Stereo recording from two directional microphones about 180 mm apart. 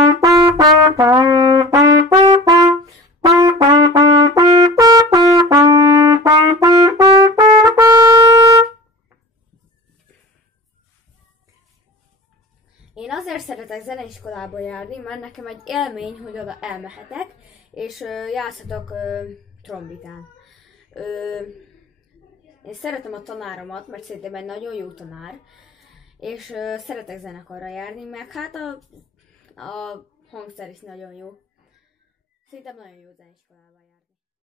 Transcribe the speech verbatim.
Én azért szeretek zeneiskolába járni, mert nekem egy élmény, hogy oda elmehetek, és ö, játszhatok ö, trombitán. Ö, én szeretem a tanáromat, mert szerintem egy nagyon jó tanár, és ö, szeretek zenekarra járni, meg hát a, a hangszer is nagyon jó. Szerintem nagyon jó zeneiskolában járni.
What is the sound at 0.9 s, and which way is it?
Brass instrument, 20° right (ahead or behind).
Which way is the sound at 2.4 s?
20° right (ahead or behind).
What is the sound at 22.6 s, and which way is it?
Speech, centre (ahead or behind).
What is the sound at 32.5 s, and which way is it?
Speech, centre (ahead or behind).